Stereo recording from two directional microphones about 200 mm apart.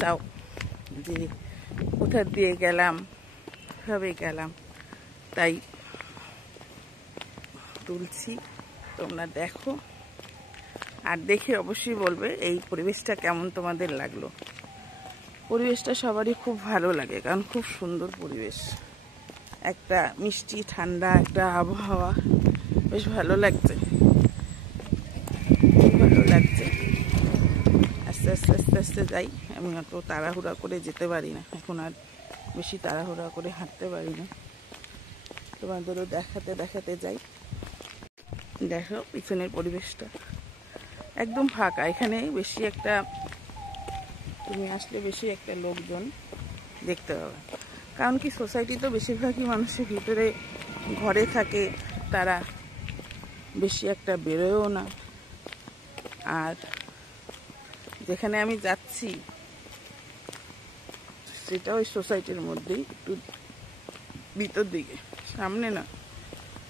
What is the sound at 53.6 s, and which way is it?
Speech, 25° right (ahead or behind).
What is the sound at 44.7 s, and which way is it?
Speech, 25° left (ahead or behind).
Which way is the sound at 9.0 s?
5° left (ahead or behind).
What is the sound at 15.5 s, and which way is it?
Speech, 25° right (ahead or behind).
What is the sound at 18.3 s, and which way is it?
Speech, 15° right (ahead or behind).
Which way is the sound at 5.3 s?
5° right (ahead or behind).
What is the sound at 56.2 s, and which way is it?
Speech, 5° right (ahead or behind).